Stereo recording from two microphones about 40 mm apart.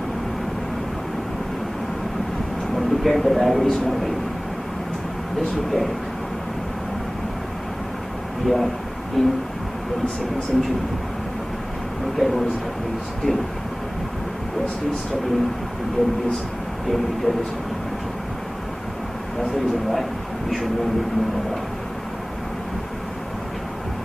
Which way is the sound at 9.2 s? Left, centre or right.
Centre.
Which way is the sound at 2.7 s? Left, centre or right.
Centre.